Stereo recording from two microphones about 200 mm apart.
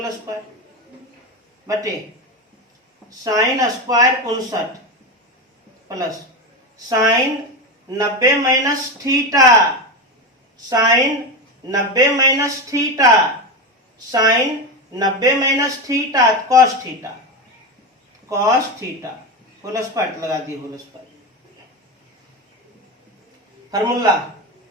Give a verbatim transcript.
square बटे sine square उनसठ plus sign नब्बे माइनस थीटा साइन नब्बे माइनस थीटा साइन नब्बे minus theta cos theta cos theta whole square लगा दिए होल स्क्वायर फार्मूला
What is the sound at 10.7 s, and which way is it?
A woman's voice, 20° right (ahead or behind).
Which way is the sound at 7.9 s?
15° right (ahead or behind).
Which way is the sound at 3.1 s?
15° right (ahead or behind).